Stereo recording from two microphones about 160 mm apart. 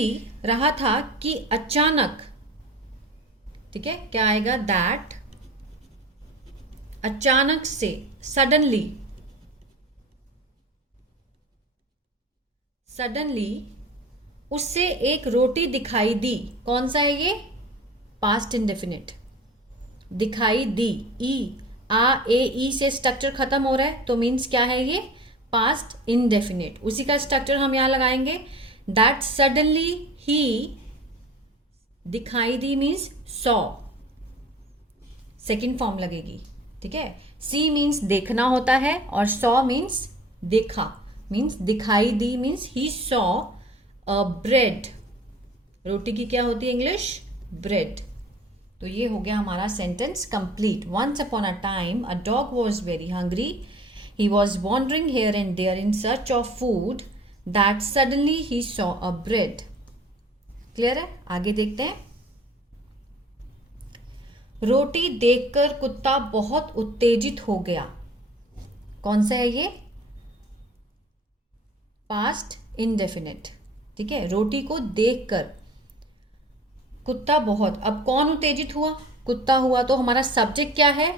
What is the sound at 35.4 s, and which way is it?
A woman's voice, 35° right (ahead or behind).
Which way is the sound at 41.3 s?
30° right (ahead or behind).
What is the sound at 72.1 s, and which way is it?
A woman's voice, 30° right (ahead or behind).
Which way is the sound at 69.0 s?
25° right (ahead or behind).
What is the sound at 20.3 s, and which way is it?
A woman's voice, 30° right (ahead or behind).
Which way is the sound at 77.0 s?
40° right (ahead or behind).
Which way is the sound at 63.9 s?
30° right (ahead or behind).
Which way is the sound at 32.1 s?
40° right (ahead or behind).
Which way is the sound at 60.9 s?
25° right (ahead or behind).